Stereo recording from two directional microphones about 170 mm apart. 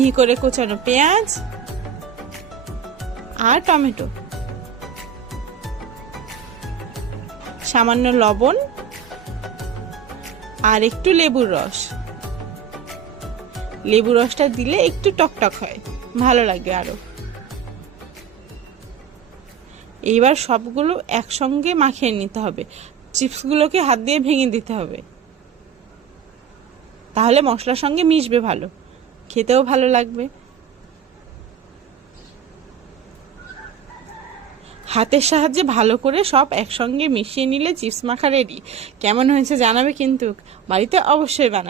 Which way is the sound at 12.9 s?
Centre (ahead or behind).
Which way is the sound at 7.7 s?
45° right (ahead or behind).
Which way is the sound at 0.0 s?
40° right (ahead or behind).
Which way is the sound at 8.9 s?
Centre (ahead or behind).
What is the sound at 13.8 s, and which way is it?
A woman's voice, 35° right (ahead or behind).